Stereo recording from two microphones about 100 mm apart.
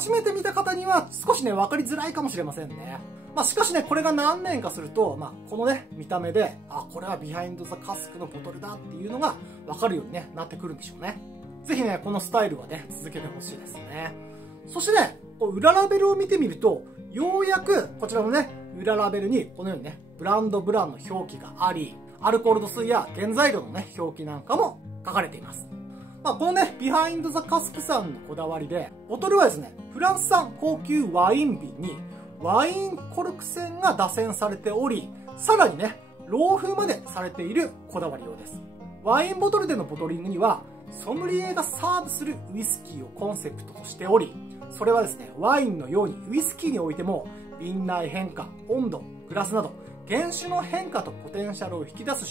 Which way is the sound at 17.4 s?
20° right (ahead or behind).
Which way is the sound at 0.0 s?
20° right (ahead or behind).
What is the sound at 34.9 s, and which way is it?
Speech, 20° right (ahead or behind).